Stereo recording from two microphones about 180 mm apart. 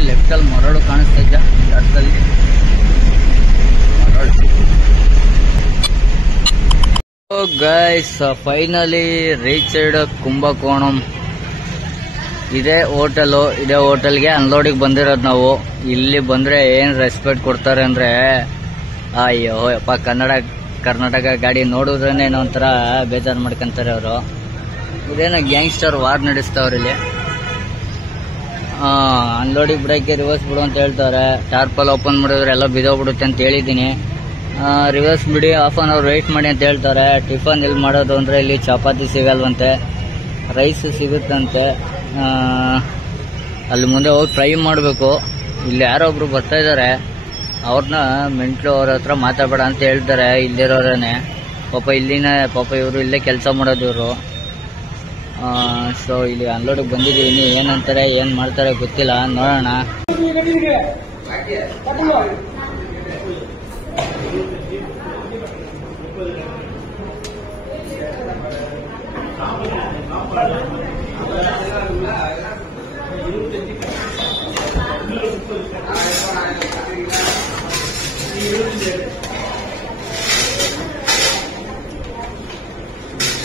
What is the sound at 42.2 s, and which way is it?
Speech, 35° left (ahead or behind).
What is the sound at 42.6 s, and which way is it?
Vehicle, 25° left (ahead or behind).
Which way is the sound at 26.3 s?
15° left (ahead or behind).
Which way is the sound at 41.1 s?
40° left (ahead or behind).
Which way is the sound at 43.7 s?
15° right (ahead or behind).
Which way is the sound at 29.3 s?
30° left (ahead or behind).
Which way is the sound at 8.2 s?
35° left (ahead or behind).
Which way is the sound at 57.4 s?
30° left (ahead or behind).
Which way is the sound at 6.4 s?
10° left (ahead or behind).